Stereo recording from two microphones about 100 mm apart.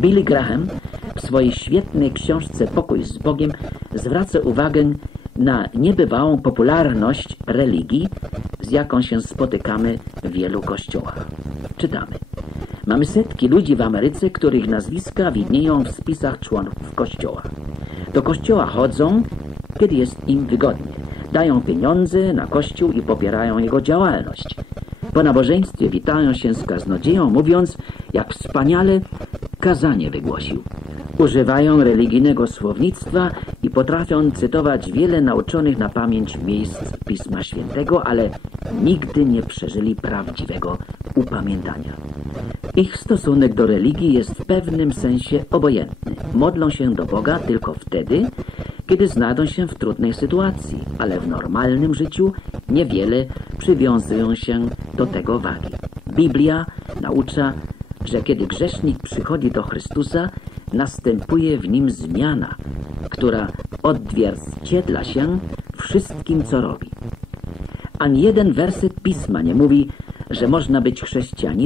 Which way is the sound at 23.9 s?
55° left (ahead or behind).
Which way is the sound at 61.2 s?
45° left (ahead or behind).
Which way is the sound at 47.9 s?
55° left (ahead or behind).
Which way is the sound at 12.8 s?
45° left (ahead or behind).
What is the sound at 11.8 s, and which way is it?
Speech, 55° left (ahead or behind).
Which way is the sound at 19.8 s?
55° left (ahead or behind).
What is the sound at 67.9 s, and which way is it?
Speech, 50° left (ahead or behind).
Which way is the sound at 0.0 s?
50° left (ahead or behind).